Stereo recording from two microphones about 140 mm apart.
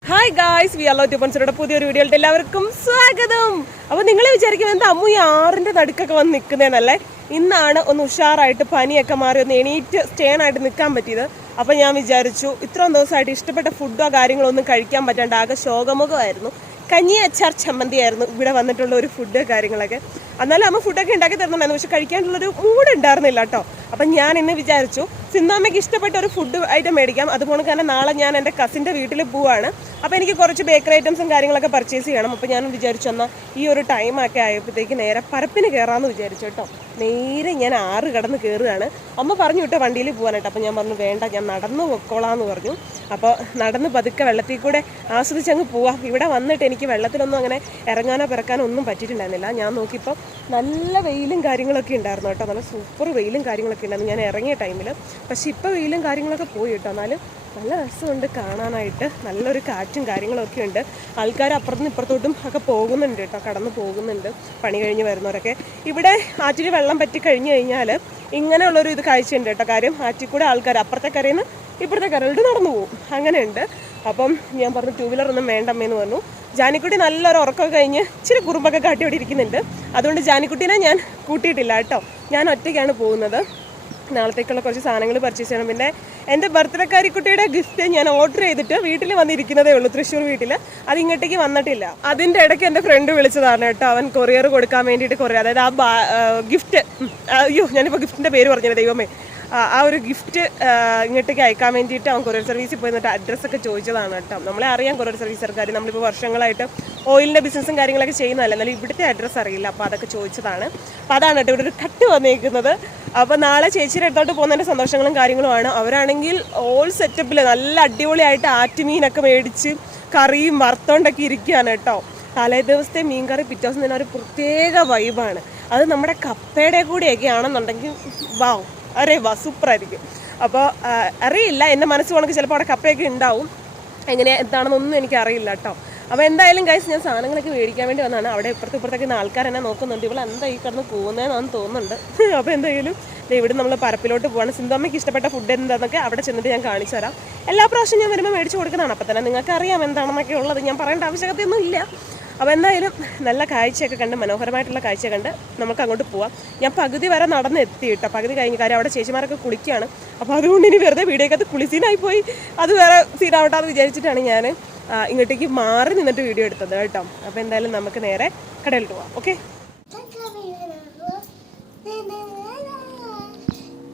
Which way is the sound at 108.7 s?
20° left (ahead or behind).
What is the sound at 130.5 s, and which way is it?
A woman's voice, 25° left (ahead or behind).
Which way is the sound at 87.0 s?
15° left (ahead or behind).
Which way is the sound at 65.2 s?
20° left (ahead or behind).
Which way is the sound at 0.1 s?
15° left (ahead or behind).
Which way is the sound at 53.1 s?
15° left (ahead or behind).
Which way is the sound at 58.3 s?
10° left (ahead or behind).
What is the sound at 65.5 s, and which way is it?
Speech, 10° left (ahead or behind).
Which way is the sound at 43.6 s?
10° left (ahead or behind).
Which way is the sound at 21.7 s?
15° left (ahead or behind).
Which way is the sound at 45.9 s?
5° left (ahead or behind).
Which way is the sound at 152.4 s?
20° left (ahead or behind).